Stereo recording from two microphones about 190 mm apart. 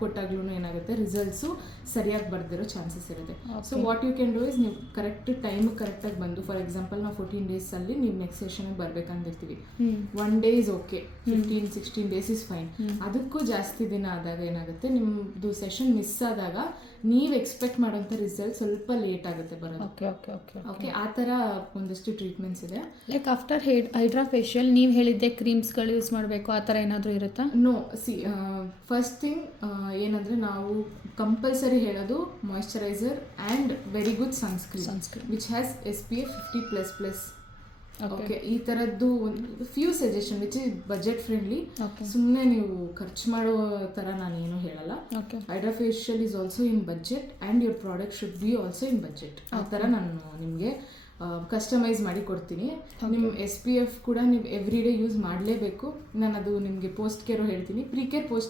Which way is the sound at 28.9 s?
25° left (ahead or behind).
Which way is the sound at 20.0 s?
35° left (ahead or behind).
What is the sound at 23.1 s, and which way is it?
A woman's voice, 35° left (ahead or behind).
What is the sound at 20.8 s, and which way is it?
A woman's voice, 25° left (ahead or behind).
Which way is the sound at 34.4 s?
20° left (ahead or behind).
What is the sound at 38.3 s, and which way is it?
A woman's voice, 20° left (ahead or behind).